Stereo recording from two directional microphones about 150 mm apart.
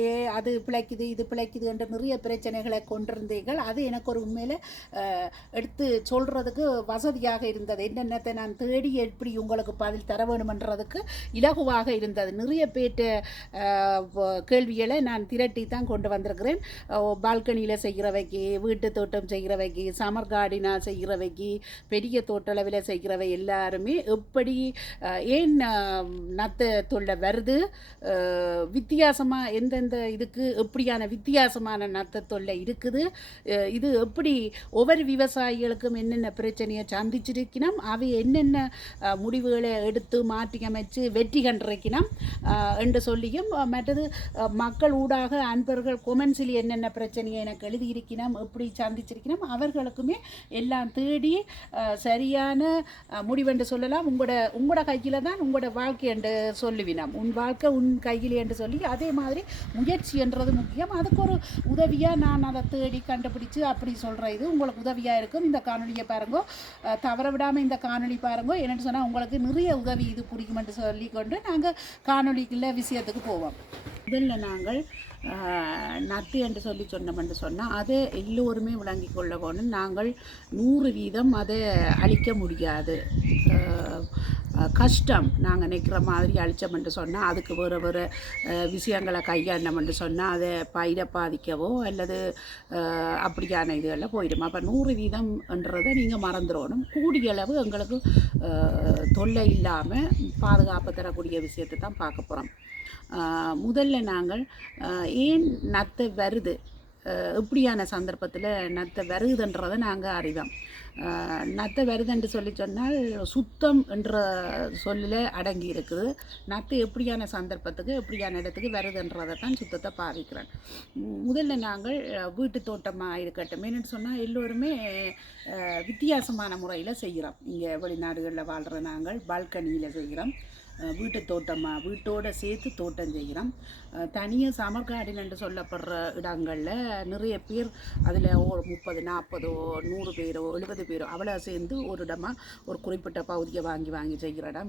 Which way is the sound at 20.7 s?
5° left (ahead or behind).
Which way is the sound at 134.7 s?
Centre (ahead or behind).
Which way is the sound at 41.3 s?
5° left (ahead or behind).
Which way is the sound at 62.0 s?
Centre (ahead or behind).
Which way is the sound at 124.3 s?
15° left (ahead or behind).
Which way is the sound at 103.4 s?
5° left (ahead or behind).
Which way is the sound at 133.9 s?
15° left (ahead or behind).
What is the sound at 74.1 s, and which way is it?
Speech, 45° left (ahead or behind).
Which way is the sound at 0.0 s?
10° left (ahead or behind).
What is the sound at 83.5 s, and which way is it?
Speech, 5° left (ahead or behind).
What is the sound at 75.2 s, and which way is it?
A woman's voice, 10° left (ahead or behind).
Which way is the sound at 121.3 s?
5° left (ahead or behind).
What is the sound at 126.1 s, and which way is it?
A woman's voice, 15° left (ahead or behind).